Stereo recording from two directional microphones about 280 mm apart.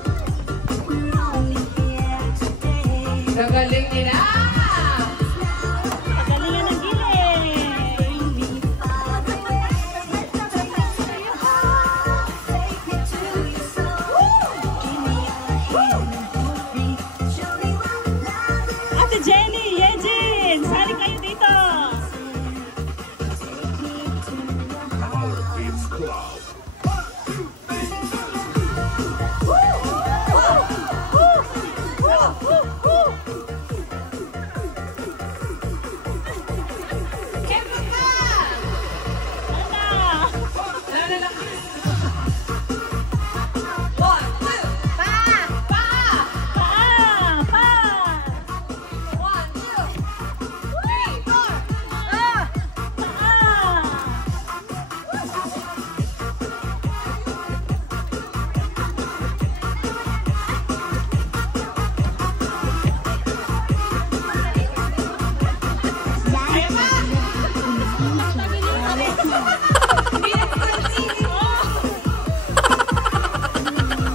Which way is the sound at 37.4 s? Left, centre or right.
Left.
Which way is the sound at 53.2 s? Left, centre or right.
Left.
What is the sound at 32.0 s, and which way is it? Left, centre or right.
Music, left.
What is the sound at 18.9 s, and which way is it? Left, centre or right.
Music, left.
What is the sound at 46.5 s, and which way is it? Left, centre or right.
Music, left.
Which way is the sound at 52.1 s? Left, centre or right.
Centre.